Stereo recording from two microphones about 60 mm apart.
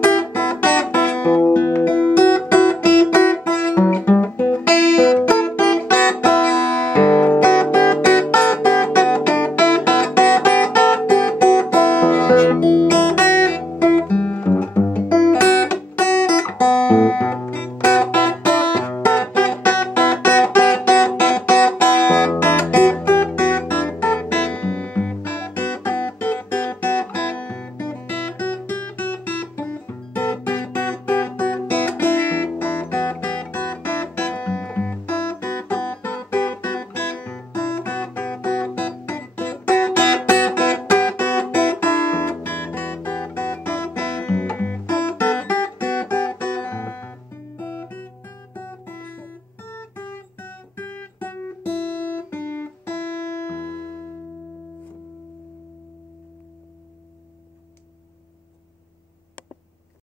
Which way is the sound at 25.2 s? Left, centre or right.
Left.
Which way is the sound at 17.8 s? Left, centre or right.
Left.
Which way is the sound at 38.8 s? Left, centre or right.
Left.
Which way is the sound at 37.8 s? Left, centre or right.
Left.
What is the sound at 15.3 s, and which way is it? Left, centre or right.
Guitar, left.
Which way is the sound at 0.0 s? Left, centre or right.
Left.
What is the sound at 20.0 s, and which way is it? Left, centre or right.
Music, left.